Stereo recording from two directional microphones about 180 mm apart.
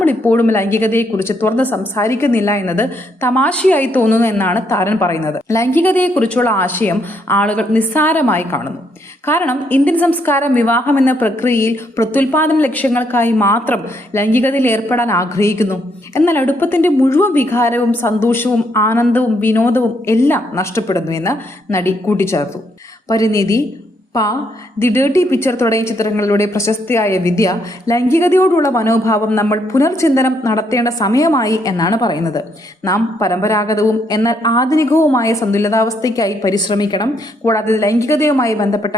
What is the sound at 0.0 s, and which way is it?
A woman's voice, 10° left (ahead or behind).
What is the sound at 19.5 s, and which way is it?
A woman's voice, 10° left (ahead or behind).